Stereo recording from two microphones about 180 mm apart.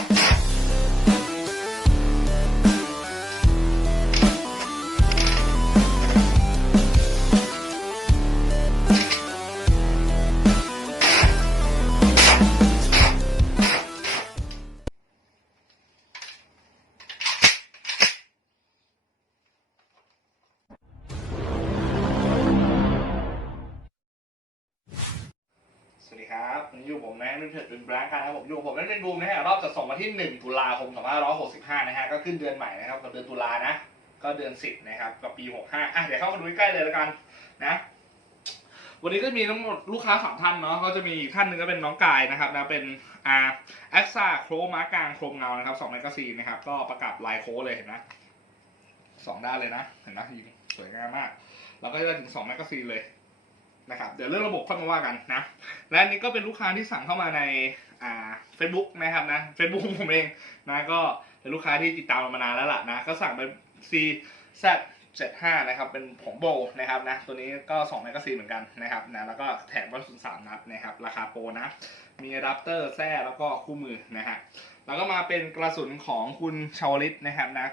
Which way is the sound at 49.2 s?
20° left (ahead or behind).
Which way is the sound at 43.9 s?
5° left (ahead or behind).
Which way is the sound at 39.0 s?
5° left (ahead or behind).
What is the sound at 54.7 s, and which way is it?
Speech, 20° left (ahead or behind).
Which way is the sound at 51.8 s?
25° left (ahead or behind).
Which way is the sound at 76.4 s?
15° left (ahead or behind).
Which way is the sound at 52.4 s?
15° left (ahead or behind).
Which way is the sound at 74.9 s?
5° left (ahead or behind).